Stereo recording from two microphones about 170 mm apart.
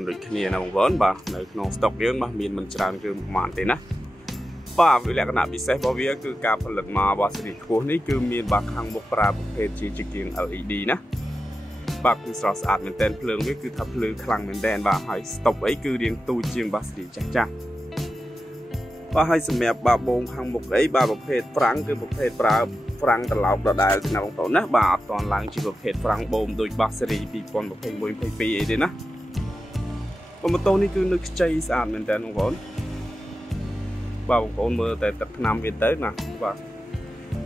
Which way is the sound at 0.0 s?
Centre (ahead or behind).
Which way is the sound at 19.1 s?
Centre (ahead or behind).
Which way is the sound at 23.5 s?
15° left (ahead or behind).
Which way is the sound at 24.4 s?
5° left (ahead or behind).